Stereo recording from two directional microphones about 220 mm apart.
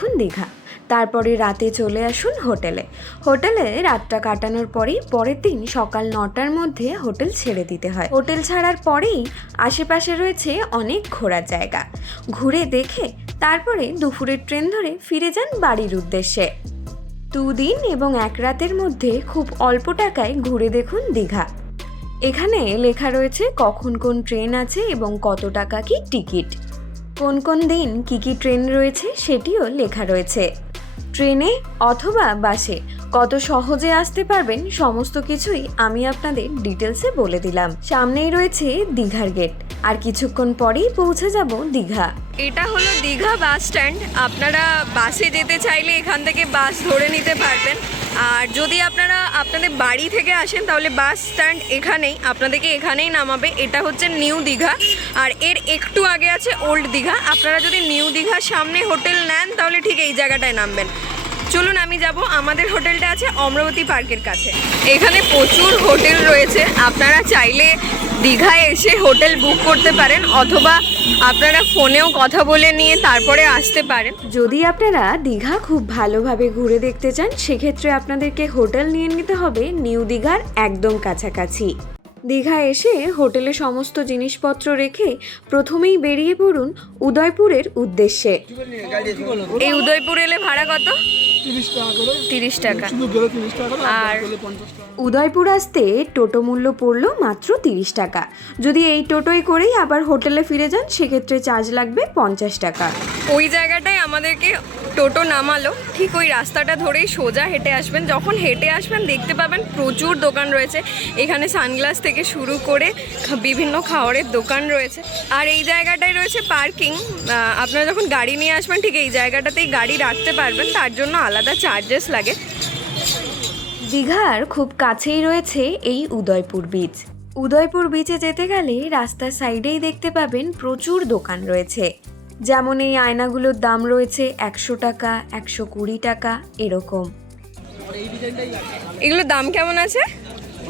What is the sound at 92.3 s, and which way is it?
Speech, 10° left (ahead or behind).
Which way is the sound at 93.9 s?
Centre (ahead or behind).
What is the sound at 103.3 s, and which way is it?
Speech, centre (ahead or behind).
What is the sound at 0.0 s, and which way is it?
A woman's voice, 5° left (ahead or behind).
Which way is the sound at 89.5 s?
5° left (ahead or behind).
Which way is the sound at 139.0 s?
5° right (ahead or behind).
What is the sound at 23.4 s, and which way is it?
A woman's voice, 5° left (ahead or behind).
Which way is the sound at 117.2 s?
5° right (ahead or behind).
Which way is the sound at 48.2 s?
Centre (ahead or behind).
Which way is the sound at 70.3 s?
5° left (ahead or behind).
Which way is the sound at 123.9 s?
10° left (ahead or behind).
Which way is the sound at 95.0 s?
15° left (ahead or behind).